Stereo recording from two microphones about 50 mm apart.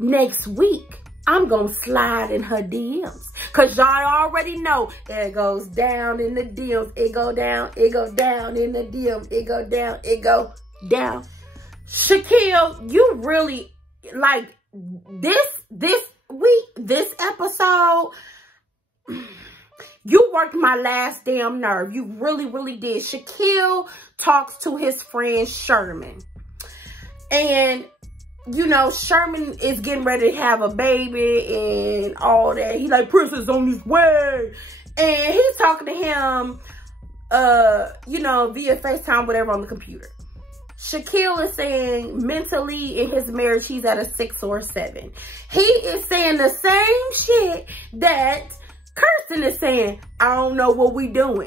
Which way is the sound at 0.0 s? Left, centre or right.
Right.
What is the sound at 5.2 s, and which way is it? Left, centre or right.
Speech, right.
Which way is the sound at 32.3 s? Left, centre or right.
Right.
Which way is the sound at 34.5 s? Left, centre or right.
Right.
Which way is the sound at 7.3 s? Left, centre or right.
Right.